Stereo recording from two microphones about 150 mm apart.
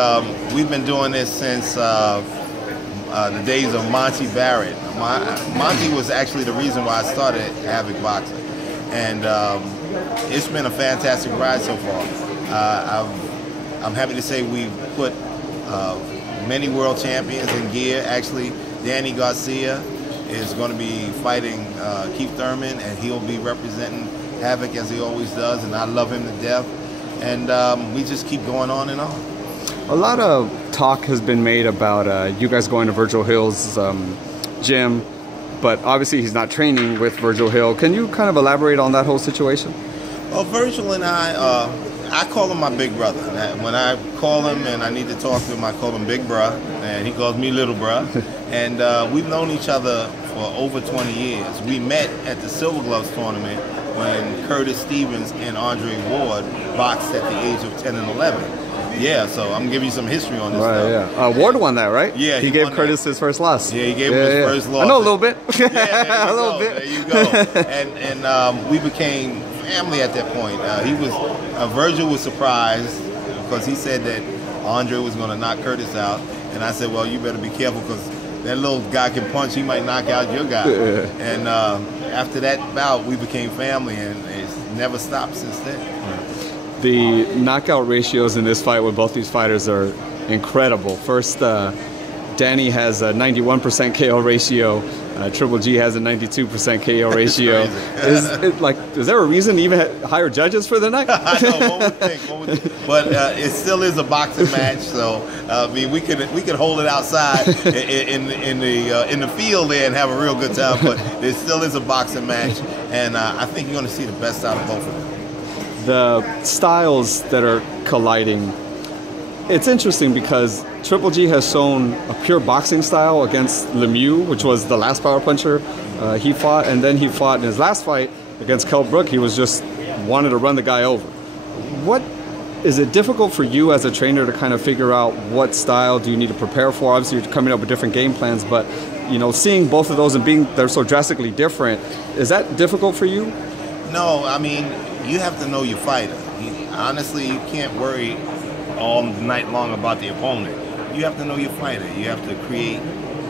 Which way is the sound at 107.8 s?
5° left (ahead or behind).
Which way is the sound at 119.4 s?
40° right (ahead or behind).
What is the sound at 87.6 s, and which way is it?
Speech, 35° right (ahead or behind).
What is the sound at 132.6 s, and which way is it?
Speech, 40° right (ahead or behind).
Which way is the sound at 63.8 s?
5° right (ahead or behind).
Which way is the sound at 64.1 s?
20° right (ahead or behind).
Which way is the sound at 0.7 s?
Centre (ahead or behind).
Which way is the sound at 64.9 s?
25° right (ahead or behind).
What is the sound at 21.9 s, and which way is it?
Music, centre (ahead or behind).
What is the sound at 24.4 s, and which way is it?
A man's voice, centre (ahead or behind).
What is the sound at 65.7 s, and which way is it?
A man's voice, 25° right (ahead or behind).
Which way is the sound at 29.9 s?
25° right (ahead or behind).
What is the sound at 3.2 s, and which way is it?
Speech, 5° right (ahead or behind).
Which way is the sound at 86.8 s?
30° right (ahead or behind).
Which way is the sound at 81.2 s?
Centre (ahead or behind).